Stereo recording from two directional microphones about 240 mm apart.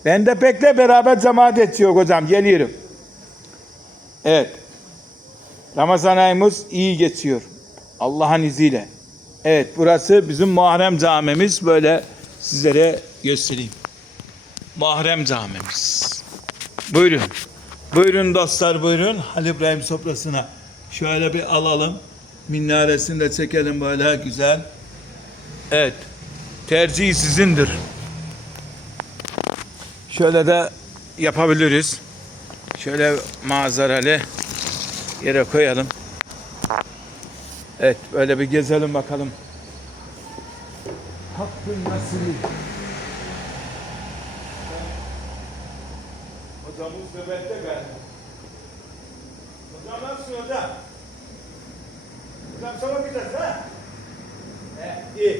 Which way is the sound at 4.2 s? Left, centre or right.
Centre.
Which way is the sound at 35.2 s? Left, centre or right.
Centre.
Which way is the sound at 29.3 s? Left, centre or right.
Left.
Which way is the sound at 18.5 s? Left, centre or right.
Centre.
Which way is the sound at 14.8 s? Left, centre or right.
Centre.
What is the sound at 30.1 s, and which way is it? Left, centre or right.
Speech, centre.